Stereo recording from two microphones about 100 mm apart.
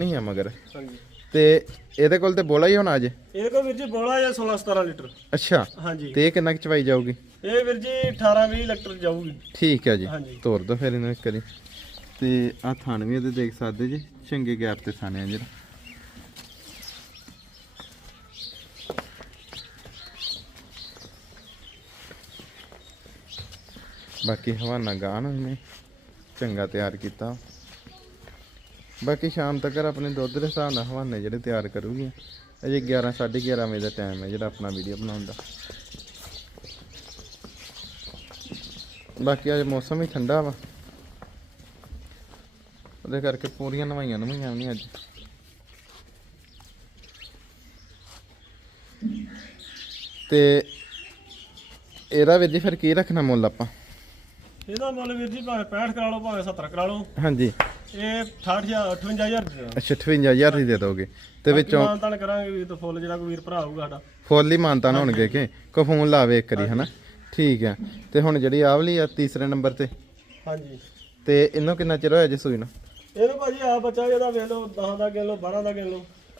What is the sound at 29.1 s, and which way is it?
Speech, 35° right (ahead or behind).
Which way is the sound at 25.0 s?
25° right (ahead or behind).